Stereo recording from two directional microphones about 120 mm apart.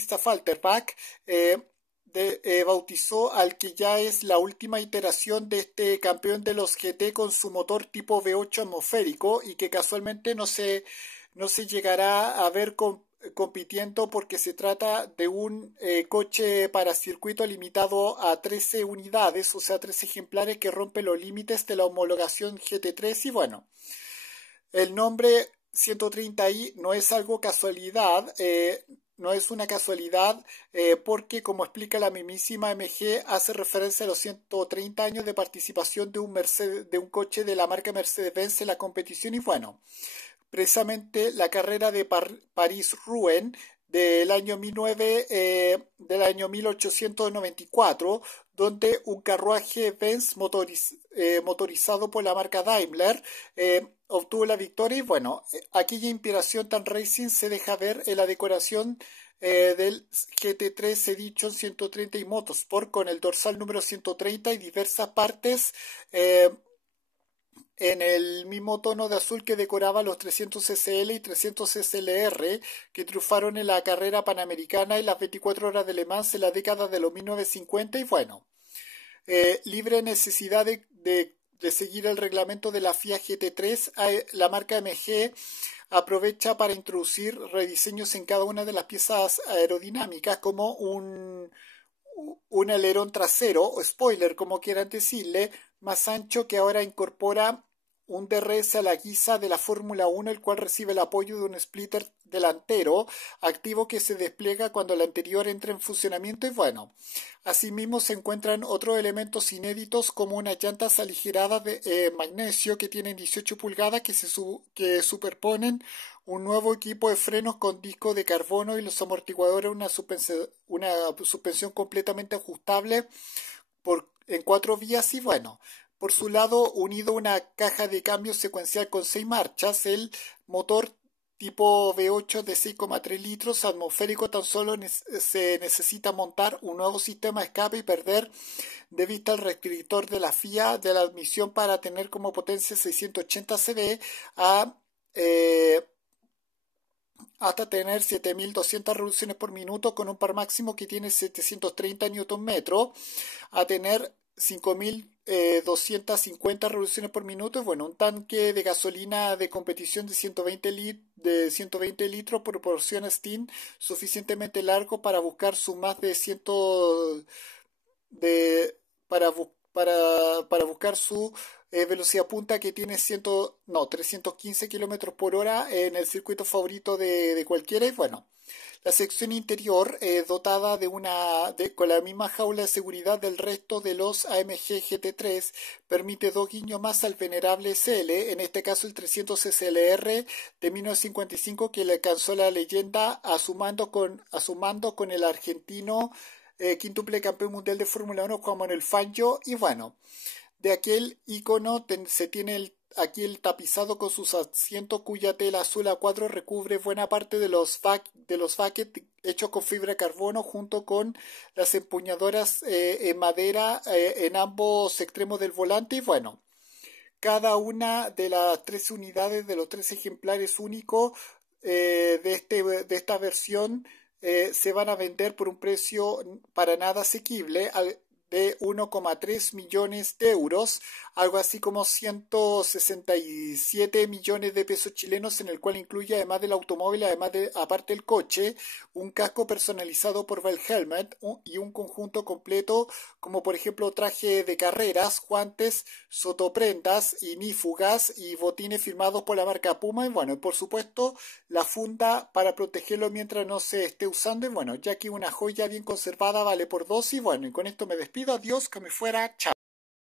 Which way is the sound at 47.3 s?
25° left (ahead or behind).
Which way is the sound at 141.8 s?
30° left (ahead or behind).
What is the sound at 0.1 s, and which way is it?
Speech, 20° left (ahead or behind).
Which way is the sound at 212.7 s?
30° left (ahead or behind).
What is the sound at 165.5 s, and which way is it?
Speech, 30° left (ahead or behind).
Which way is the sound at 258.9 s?
Centre (ahead or behind).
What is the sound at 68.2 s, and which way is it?
Speech, 30° left (ahead or behind).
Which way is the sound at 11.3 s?
20° left (ahead or behind).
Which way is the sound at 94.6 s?
25° left (ahead or behind).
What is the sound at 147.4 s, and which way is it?
Speech, 30° left (ahead or behind).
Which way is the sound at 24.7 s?
25° left (ahead or behind).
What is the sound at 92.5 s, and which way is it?
Speech, 25° left (ahead or behind).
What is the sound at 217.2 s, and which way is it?
Speech, 20° left (ahead or behind).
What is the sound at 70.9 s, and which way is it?
Speech, 25° left (ahead or behind).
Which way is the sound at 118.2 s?
30° left (ahead or behind).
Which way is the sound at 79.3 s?
25° left (ahead or behind).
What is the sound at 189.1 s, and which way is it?
Speech, 30° left (ahead or behind).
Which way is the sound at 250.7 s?
15° left (ahead or behind).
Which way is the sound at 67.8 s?
20° left (ahead or behind).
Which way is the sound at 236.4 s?
30° left (ahead or behind).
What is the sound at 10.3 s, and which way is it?
Speech, 5° left (ahead or behind).